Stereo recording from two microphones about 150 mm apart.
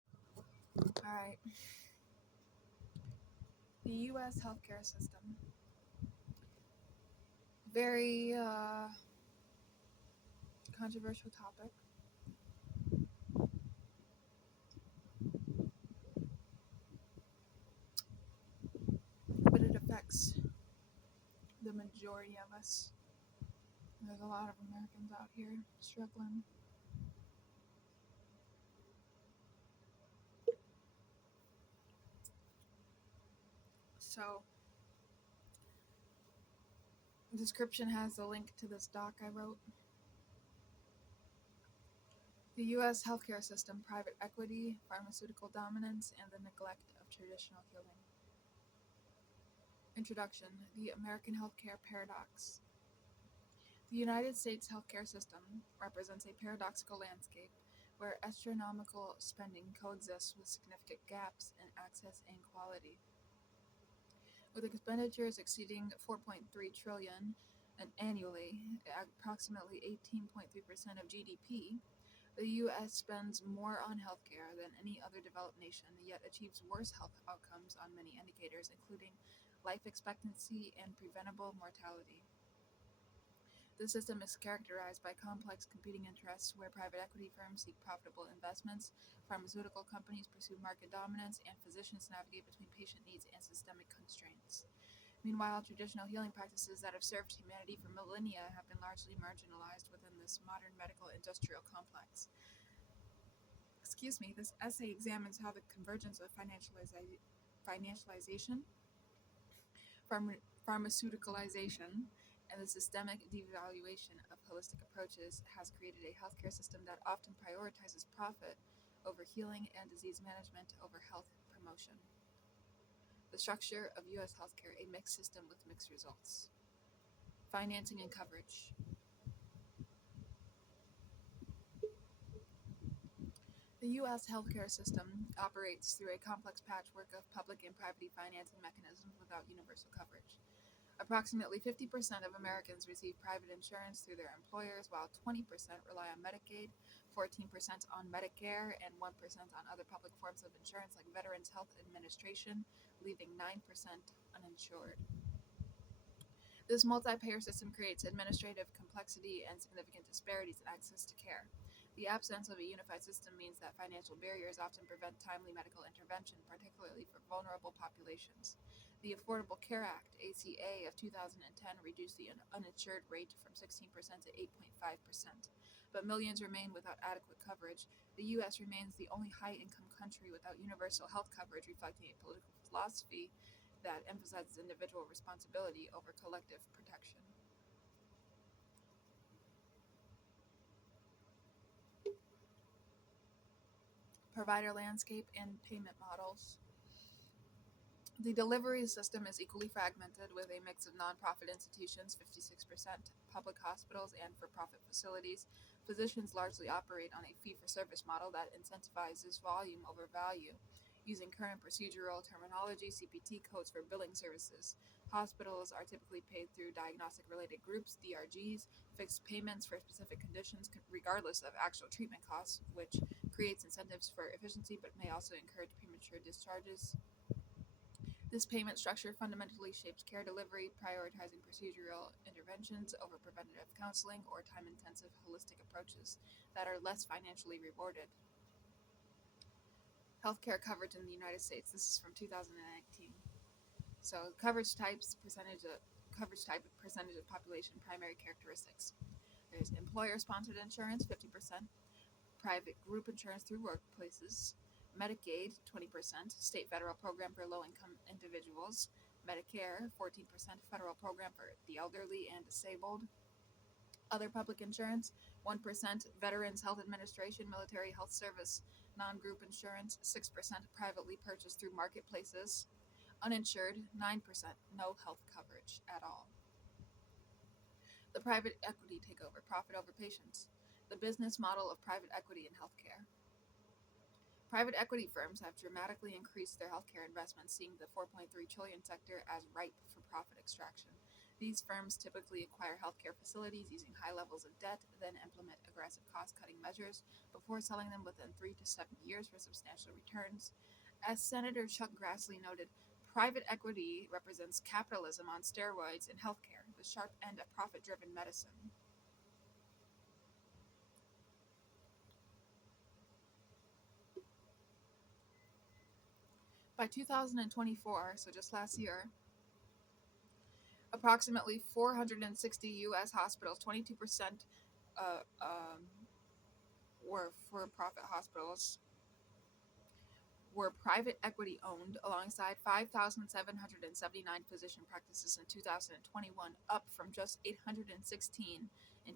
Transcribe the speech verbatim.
Alright. The U S healthcare system. Very uh, controversial topic. But it affects the majority of us. There's a lot of Americans out here struggling. So, the description has a link to this doc I wrote. The U S healthcare system, private equity, pharmaceutical dominance, and the neglect of traditional healing. Introduction. The American healthcare paradox. The United States healthcare system represents a paradoxical landscape where astronomical spending coexists with significant gaps in access and quality. With expenditures exceeding four point three trillion dollars annually, approximately eighteen point three percent of G D P, the U S spends more on healthcare than any other developed nation, yet achieves worse health outcomes on many indicators, including life expectancy and preventable mortality. The system is characterized by complex competing interests where private equity firms seek profitable investments, pharmaceutical companies pursue market dominance, and physicians navigate between patient needs and systemic constraints. Meanwhile, traditional healing practices that have served humanity for millennia have been largely marginalized within this modern medical industrial complex. Excuse me, this essay examines how the convergence of financializa- financialization, pharma- pharmaceuticalization, and the systemic devaluation of holistic approaches has created a healthcare system that often prioritizes profit over healing and disease management over health promotion. The structure of U S healthcare, a mixed system with mixed results. Financing and coverage. The U S healthcare system operates through a complex patchwork of public and private financing mechanisms without universal coverage. Approximately fifty percent of Americans receive private insurance through their employers, while twenty percent rely on Medicaid, fourteen percent on Medicare, and one percent on other public forms of insurance like Veterans Health Administration, leaving nine percent uninsured. This multi-payer system creates administrative complexity and significant disparities in access to care. The absence of a unified system means that financial barriers often prevent timely medical intervention, particularly for vulnerable populations. The Affordable Care Act, A C A, of two thousand ten reduced the uninsured rate from sixteen percent to eight point five percent, but millions remain without adequate coverage. The U S remains the only high-income country without universal health coverage, reflecting a political philosophy that emphasizes individual responsibility over collective protection. Provider landscape and payment models. The delivery system is equally fragmented with a mix of nonprofit institutions, fifty-six percent, public hospitals, and for-profit facilities. Physicians largely operate on a fee-for-service model that incentivizes volume over value, using current procedural terminology, C P T codes for billing services. Hospitals are typically paid through diagnostic-related groups, D R Gs, fixed payments for specific conditions, regardless of actual treatment costs, which creates incentives for efficiency but may also encourage premature discharges. This payment structure fundamentally shapes care delivery, prioritizing procedural interventions over preventative counseling or time-intensive holistic approaches that are less financially rewarded. Healthcare coverage in the United States. This is from two thousand nineteen. So coverage types, percentage of coverage type, percentage of population, primary characteristics. There's employer-sponsored insurance, fifty percent. Private group insurance through workplaces. Medicaid, twenty percent, state federal program for low-income individuals, Medicare, fourteen percent, federal program for the elderly and disabled, other public insurance, one percent, Veterans Health Administration, Military Health Service, non-group insurance, six percent, privately purchased through marketplaces, uninsured, nine percent, no health coverage at all. The private equity takeover, profit over patients, the business model of private equity in healthcare. Private equity firms have dramatically increased their healthcare investments, seeing the four point three trillion dollars sector as ripe for profit extraction. These firms typically acquire healthcare facilities using high levels of debt, then implement aggressive cost-cutting measures before selling them within three to seven years for substantial returns. As Senator Chuck Grassley noted, private equity represents capitalism on steroids in healthcare, the sharp end of profit-driven medicine. By two thousand twenty-four, so just last year, approximately four hundred sixty U S hospitals, twenty-two percent uh, um, were for-profit hospitals, were private equity owned, alongside five thousand seven hundred seventy-nine physician practices in two thousand twenty-one, up from just eight hundred sixteen in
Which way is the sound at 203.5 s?
15° left (ahead or behind).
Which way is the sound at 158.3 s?
15° left (ahead or behind).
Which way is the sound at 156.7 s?
15° left (ahead or behind).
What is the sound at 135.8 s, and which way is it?
Speech, 20° left (ahead or behind).